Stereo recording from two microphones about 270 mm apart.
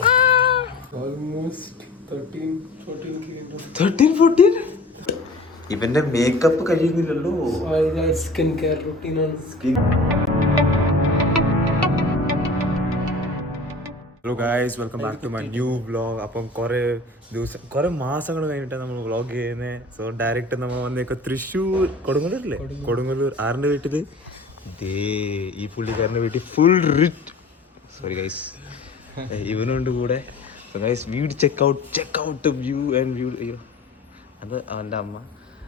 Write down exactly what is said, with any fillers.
ഇവന്റെ makeup കഴിയുന്നില്ലല്ലോ. Skin care റൂട്ടീനാണ്. Hello guys, welcome back to my new vlog. അപ്പം കുറെ ദിവസം കുറെ മാസങ്ങൾ കഴിഞ്ഞിട്ടാണ് നമ്മൾ വ്ലോഗ് ചെയ്യുന്നത്. സോ ഡയറക്റ്റ് നമ്മൾ വന്നേക്ക തൃശ്ശൂർ കൊടുങ്ങല്ലൂരില്ലേ, കൊടുങ്ങല്ലൂർ ആറിന്റെ വീട്ടില്. ദേ ഈ പുള്ളിക്കാരന്റെ വീട്ടിൽ ഫുൾ റിച്ച്. സോറി ഗൈസ്, ഇവനുണ്ട് കൂടെ. സോ ഗൈസ്, വീട് check out check out view and view. അയ്യോ, അത് അവൻ്റെ അമ്മ.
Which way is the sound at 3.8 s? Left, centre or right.
Centre.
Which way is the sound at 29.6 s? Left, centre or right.
Centre.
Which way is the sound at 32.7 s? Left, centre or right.
Left.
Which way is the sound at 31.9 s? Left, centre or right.
Centre.